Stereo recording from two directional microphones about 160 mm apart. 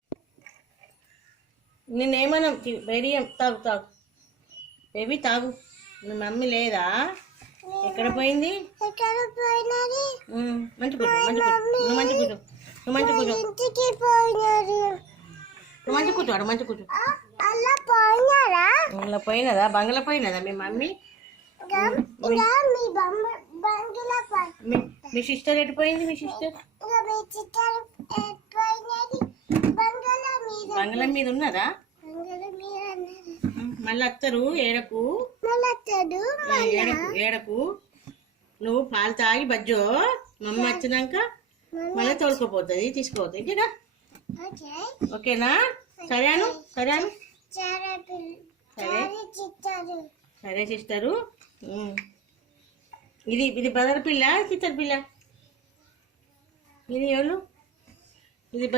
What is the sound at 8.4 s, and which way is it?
Child singing, 25° left (ahead or behind).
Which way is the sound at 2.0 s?
25° left (ahead or behind).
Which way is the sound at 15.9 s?
25° left (ahead or behind).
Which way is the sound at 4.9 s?
30° left (ahead or behind).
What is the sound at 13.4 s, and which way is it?
A child's voice, 30° left (ahead or behind).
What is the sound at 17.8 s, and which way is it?
A child's voice, 25° left (ahead or behind).